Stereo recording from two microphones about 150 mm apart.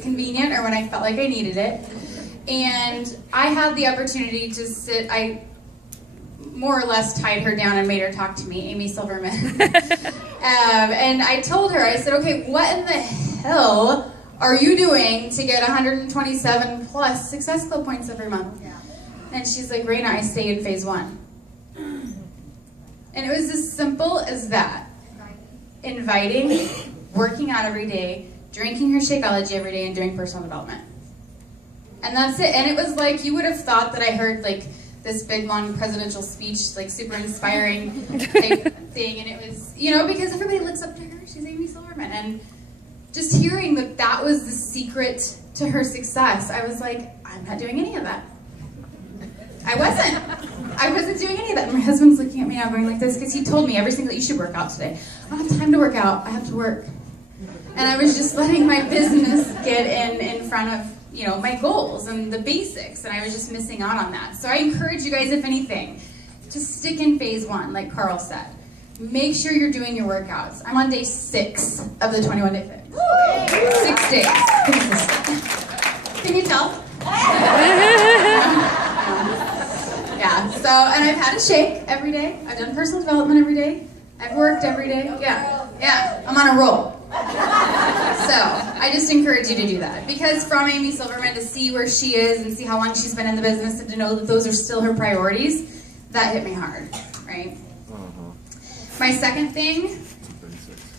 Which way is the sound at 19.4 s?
15° left (ahead or behind).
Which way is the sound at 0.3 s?
15° left (ahead or behind).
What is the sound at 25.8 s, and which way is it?
A woman's voice, 15° left (ahead or behind).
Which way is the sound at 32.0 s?
15° left (ahead or behind).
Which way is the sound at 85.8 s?
20° left (ahead or behind).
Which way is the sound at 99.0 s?
15° left (ahead or behind).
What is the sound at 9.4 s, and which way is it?
A woman's voice, 5° right (ahead or behind).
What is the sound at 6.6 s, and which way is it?
A woman's voice, 15° left (ahead or behind).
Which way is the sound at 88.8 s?
15° left (ahead or behind).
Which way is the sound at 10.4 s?
15° left (ahead or behind).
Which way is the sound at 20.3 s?
15° left (ahead or behind).